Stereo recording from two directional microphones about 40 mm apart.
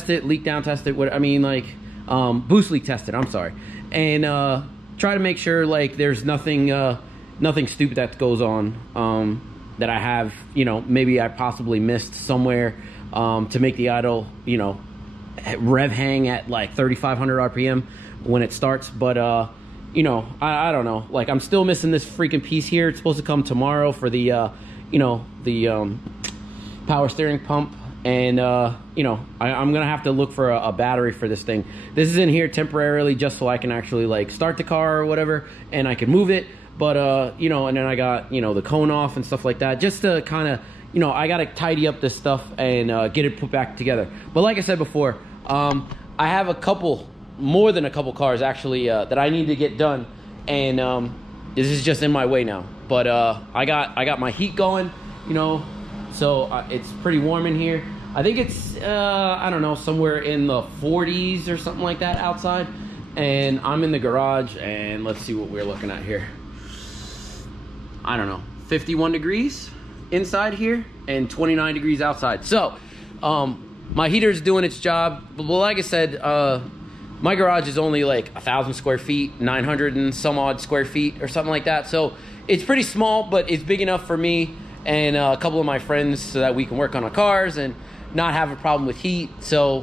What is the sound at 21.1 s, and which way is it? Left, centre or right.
Speech, right.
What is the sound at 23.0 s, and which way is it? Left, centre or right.
Speech, right.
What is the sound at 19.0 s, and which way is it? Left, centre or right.
Speech, right.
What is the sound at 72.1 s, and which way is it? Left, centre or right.
Speech, left.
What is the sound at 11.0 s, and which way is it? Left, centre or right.
Speech, right.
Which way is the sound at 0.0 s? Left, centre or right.
Right.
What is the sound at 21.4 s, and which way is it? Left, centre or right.
Speech, right.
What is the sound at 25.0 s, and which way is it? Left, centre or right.
Speech, right.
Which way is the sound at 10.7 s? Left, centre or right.
Right.